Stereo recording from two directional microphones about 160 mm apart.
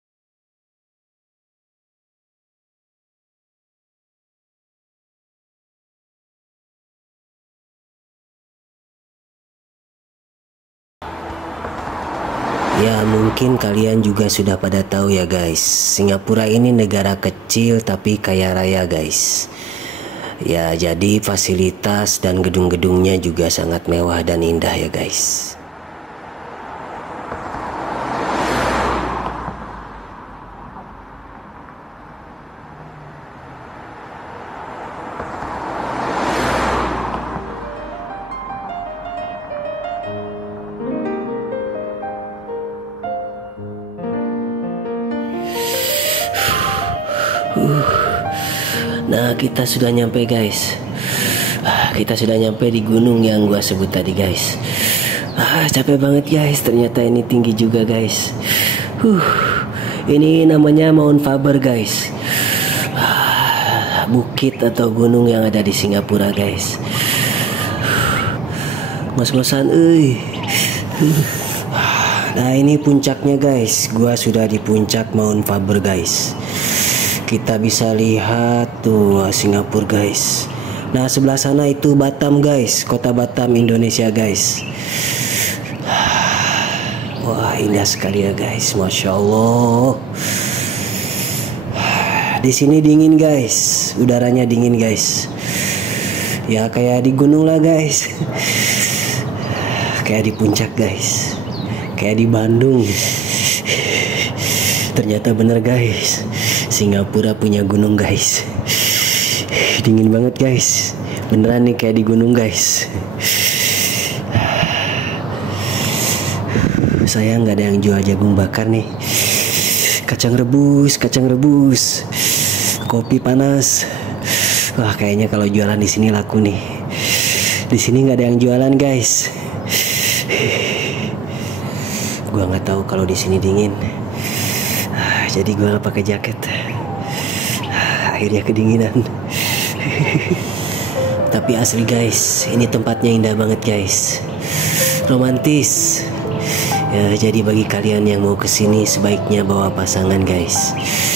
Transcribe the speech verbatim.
Ya, mungkin kalian juga sudah pada tahu ya guys, Singapura ini negara kecil tapi kaya raya guys. Ya, jadi fasilitas dan gedung-gedungnya juga sangat mewah dan indah ya guys. Nah, kita sudah nyampe guys. Kita sudah nyampe di gunung yang gua sebut tadi guys. Ah, capek banget guys. Ternyata ini tinggi juga guys. Huh, ini namanya Mount Faber guys. Ah, bukit atau gunung yang ada di Singapura guys. Ngos-ngosan, euy. Nah, ini puncaknya guys. Gua sudah di puncak Mount Faber guys. Kita bisa lihat tuh Singapura guys. Nah, sebelah sana itu Batam guys, kota Batam Indonesia guys. Wah, indah sekali ya guys, masya Allah. Di sini dingin guys, udaranya dingin guys. Ya kayak di gunung lah guys. Kayak di puncak guys. Kayak di Bandung. Ternyata bener guys, Singapura punya gunung guys. Dingin banget guys, beneran nih kayak di gunung guys. Sayang nggak ada yang jual jagung bakar nih. Kacang rebus, kacang rebus, kopi panas. Wah, kayaknya kalau jualan di sini laku nih. Di sini nggak ada yang jualan guys. Gua nggak tahu kalau di sini dingin. Jadi gue nggak pakai jaket. Akhirnya kedinginan. Tapi asli guys, ini tempatnya indah banget guys. Romantis. Ya, jadi bagi kalian yang mau kesini sebaiknya bawa pasangan guys.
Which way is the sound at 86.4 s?
50° right (ahead or behind).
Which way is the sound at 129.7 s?
45° right (ahead or behind).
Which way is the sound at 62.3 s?
35° right (ahead or behind).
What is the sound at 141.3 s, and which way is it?
Speech, 40° right (ahead or behind).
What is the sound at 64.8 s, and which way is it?
Speech, 35° right (ahead or behind).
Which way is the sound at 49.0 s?
40° right (ahead or behind).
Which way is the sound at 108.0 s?
55° right (ahead or behind).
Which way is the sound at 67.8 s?
35° right (ahead or behind).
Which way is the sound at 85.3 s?
45° right (ahead or behind).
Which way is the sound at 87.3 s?
40° right (ahead or behind).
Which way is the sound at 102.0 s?
40° right (ahead or behind).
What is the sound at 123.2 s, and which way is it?
Speech, 50° right (ahead or behind).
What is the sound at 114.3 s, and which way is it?
Snort, 45° right (ahead or behind).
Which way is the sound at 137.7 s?
50° right (ahead or behind).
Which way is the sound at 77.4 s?
45° right (ahead or behind).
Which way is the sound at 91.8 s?
40° right (ahead or behind).